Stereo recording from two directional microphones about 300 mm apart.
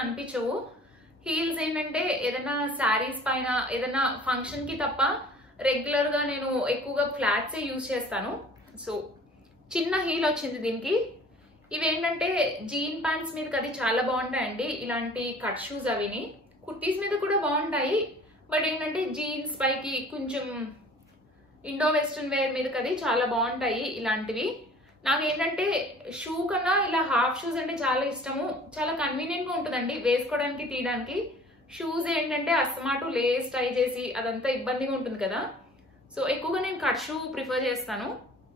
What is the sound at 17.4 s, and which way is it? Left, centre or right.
A woman's voice, centre.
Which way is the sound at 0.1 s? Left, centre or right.
Centre.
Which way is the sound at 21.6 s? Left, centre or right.
Centre.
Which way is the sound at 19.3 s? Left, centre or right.
Centre.